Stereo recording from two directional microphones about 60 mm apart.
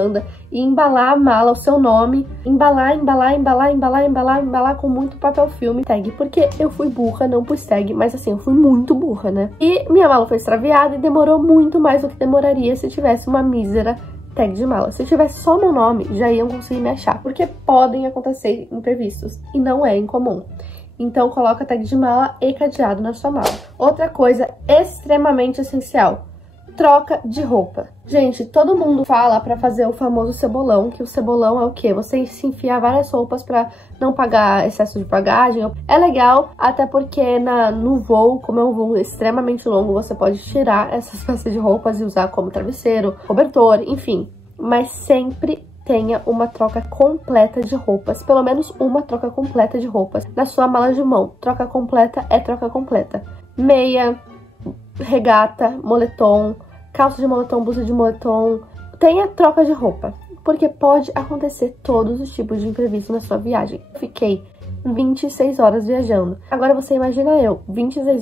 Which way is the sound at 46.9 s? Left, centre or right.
Right.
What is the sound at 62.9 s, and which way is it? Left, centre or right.
A woman's voice, right.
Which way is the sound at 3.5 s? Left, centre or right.
Right.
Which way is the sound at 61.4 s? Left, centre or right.
Right.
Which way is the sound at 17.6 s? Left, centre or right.
Right.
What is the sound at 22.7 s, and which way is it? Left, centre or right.
A woman's voice, centre.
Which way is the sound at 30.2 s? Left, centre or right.
Right.